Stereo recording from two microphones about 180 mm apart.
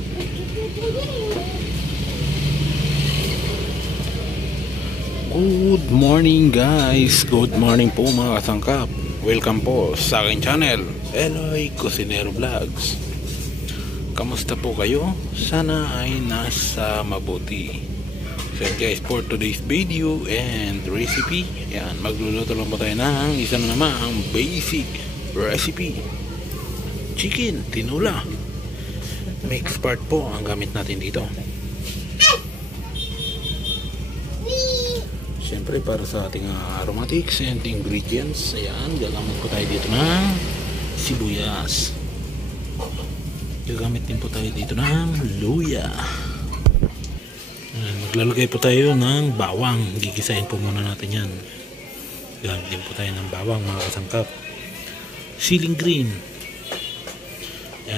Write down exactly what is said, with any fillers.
Good morning guys, good morning po mga kasangkap. Welcome po sa aking channel, Eloy Cusinero Vlogs. Kamusta po kayo? Sana ay nasa mabuti. So guys, for today's video and recipe, yan, magluluto lang po tayo ng isa na naman ang basic recipe, chicken tinula. Mixed part po ang gamit natin dito. Siyempre para sa ating uh, aromatics and ingredients, ayan, gagamit po tayo dito ng sibuyas. Gagamit din po tayo dito ng luya. Ayan, maglalagay po tayo ng bawang. Gigisahin po muna natin yan. Gagamit din po tayo ng bawang mga kasangkap. Siling green.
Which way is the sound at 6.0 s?
20° left (ahead or behind).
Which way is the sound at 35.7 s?
20° left (ahead or behind).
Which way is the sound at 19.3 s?
5° left (ahead or behind).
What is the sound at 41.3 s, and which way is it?
A man's voice, centre (ahead or behind).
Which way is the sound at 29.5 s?
10° right (ahead or behind).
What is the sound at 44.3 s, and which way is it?
A man's voice, centre (ahead or behind).